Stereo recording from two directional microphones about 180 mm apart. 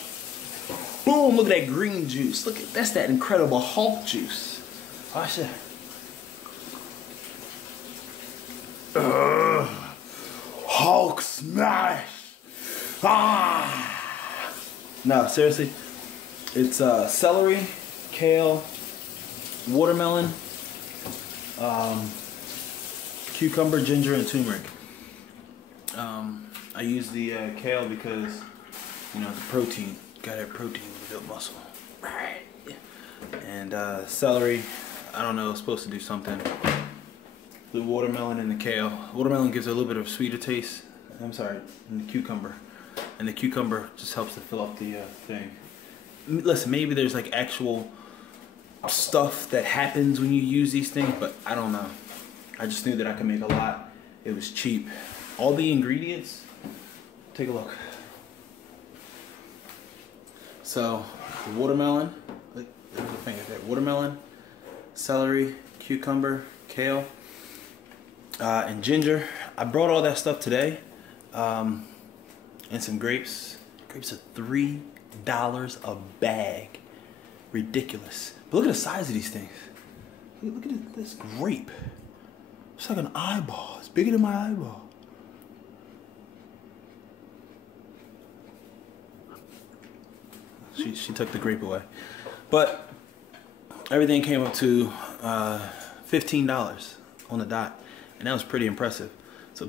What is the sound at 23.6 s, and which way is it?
Speech, 10° left (ahead or behind).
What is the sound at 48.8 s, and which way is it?
Speech, 10° left (ahead or behind).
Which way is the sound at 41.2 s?
20° left (ahead or behind).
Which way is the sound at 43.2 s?
5° left (ahead or behind).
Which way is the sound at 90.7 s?
5° left (ahead or behind).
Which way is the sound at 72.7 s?
Centre (ahead or behind).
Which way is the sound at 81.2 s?
Centre (ahead or behind).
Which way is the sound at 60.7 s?
20° right (ahead or behind).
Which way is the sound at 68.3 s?
5° left (ahead or behind).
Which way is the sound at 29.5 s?
5° left (ahead or behind).